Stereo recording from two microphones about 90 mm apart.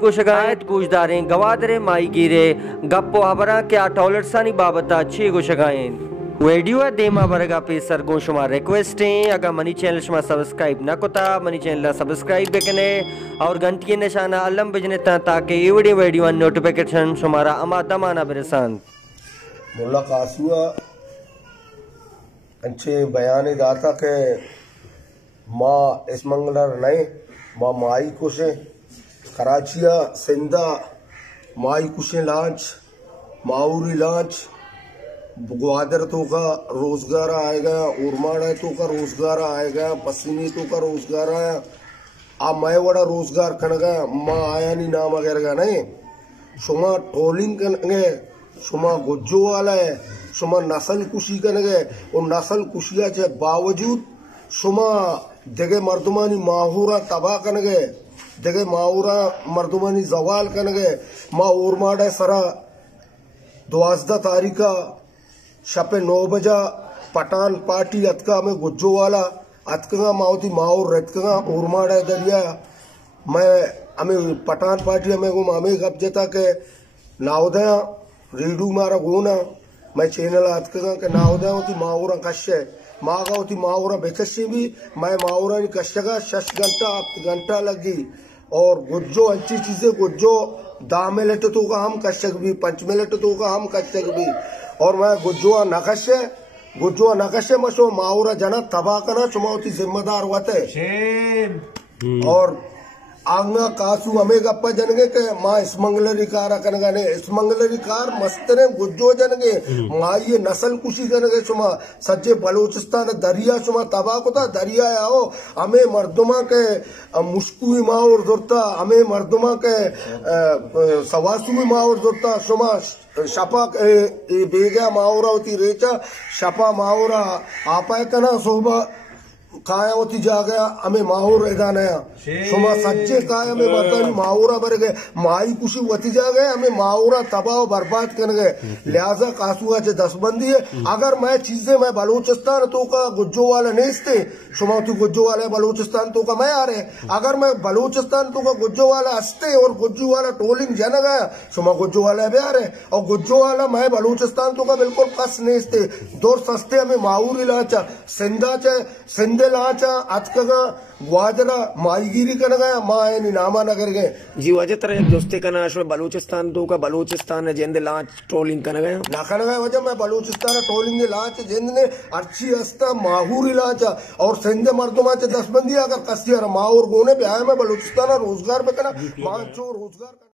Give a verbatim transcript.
गोशगायत पूछदारें गवादरे माई गिरे गप्पो हबरा क्या टॉयलेट सानी बाबता छे गोशगायन वीडियो देमा बरगा पे सरगो शुमा रिक्वेस्ट है अगर मनी चैनल शुमा सब्सक्राइब ना कोता मनी चैनल सब्सक्राइब बेकने और घंटी निशाना अलम बजने ताकि ये वीडियो वीडियो नोटिफिकेशन शुमारा अमा दमाना बिरसान मुलाकात हुआ अच्छे बयान दाता के माँ इस मंगलर नहीं माँ माई कुशे कराचिया सिंधा माई कुशे लांच माउरी लांच ग्वादर तो का रोजगार आएगा उर्माड़ा तो का रोजगार आएगा पसीनी तो का रोजगार आया आ मैं बड़ा रोजगार कनगा माँ आया नहीं नाम वगैरह नहीं शुमा ट्रोलिंग करेंगे शुमा गुज्जो वाला है शुमा नस्ल कुशी करेंगे और नस्ल कुशिया के बावजूद शुमा जगह मर्दमानी माहूरा तबाह करेंगे जगह माहूरा मर्दमानी जवाल करेंगे माँ उर्माड़ा सरा द्वाजदा तारीखा शपे नौ बजा पठान पार्टी अतका में गुज्जो वाला अतका मावती माऊर रतका उर्माड़ा दरिया मैं हमें पठान पार्टी हमें को मामे कब्जता के नावदया रेडू मारा गोना मैं चैनल अतका के नावदया होती माऊरा कश्य मागा होती माऊरा बेकश्य भी मैं माऊरा नहीं कश्यगा शश घंटा घंटा लगी और गुज्जो अच्छी चीजें गुज्जो दामे लेटे तो का हम कश्यक भी पंचमे लेटे तो का हम कश्यक भी और मैं गुज्जुआ नकशे गुज्जुआ नकशे मशो माऊरा जना तबाह करना चुमावती जिम्मेदार होते और आंगा कासू हमें गप्पा जनगे के माँ इस मंगलरी कार कनगा ने इस मंगलरी कार मस्तने गुज्जो जनगे माँ ये नस्ल कुशी कनगे चुमा सच्चे बलूचिस्तान दरिया चुमा तबाह को था दरिया आओ हमें मर्दुमा के मुश्कुई माँ और जोरता हमें मर्दुमा के सवासुई माँ और जोरता चुमा शपा बेगा माऊरा होती रेचा शपा माऊरा आपा कना सोबा काया होती जा गया हमें माहौर रहना नया सुमा सच्चे काया में मर्दानी माहौरा भर गए माई कुशी होती जा गए हमें माहौरा तबाह बर्बाद कर गए लिहाजा कासुआ से दसबंदी है अगर मैं चीजें मैं बलूचिस्तान तो का गुज्जो वाला नहीं थे सुमावती गुज्जो वाला बलूचिस्तान तो का मैं आ रहे अगर मैं बलूचिस्तान तो का गुज्जो वाला हंसते और गुज्जो वाला टोलिंग जन गया सुमा गुज्जो वाला भी आ रहे और गुज्जो वाला मैं बलूचिस्तान तो का बिल्कुल कस नहीं थे दो सस्ते हमें माहौरी लाचा सिंधा चे सिंध लाचा अतका ग्वादरा माईगिरी कर गया माँ नामा नगर गए जी वजह तरह एक दोस्ते का नाश में बलूचिस्तान तो का बलूचिस्तान जेंद लाच ट्रोलिंग कर गया ना कर गया वजह मैं बलूचिस्तान ट्रोलिंग लाच जेंद ने अच्छी हस्ता माहूरी लाचा और सिंध मर्दुमा से दस बंदी अगर कस्ती माहौर गोने पे आया मैं बलूचिस्तान रोजगार पे करना माँ चो रोजगार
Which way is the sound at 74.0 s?
15° left (ahead or behind).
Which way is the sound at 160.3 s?
75° left (ahead or behind).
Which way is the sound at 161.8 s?
50° left (ahead or behind).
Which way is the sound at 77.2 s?
15° left (ahead or behind).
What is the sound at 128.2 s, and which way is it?
Speech, 30° left (ahead or behind).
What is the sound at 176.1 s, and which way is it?
Speech, 20° left (ahead or behind).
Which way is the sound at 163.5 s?
55° left (ahead or behind).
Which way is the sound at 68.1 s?
15° left (ahead or behind).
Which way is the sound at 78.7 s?
10° left (ahead or behind).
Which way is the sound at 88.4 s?
10° left (ahead or behind).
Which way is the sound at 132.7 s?
20° left (ahead or behind).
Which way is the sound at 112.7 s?
25° left (ahead or behind).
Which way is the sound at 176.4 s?
5° left (ahead or behind).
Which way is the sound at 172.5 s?
20° left (ahead or behind).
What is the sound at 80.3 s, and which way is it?
Speech, 10° left (ahead or behind).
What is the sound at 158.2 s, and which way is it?
A man's voice, 20° left (ahead or behind).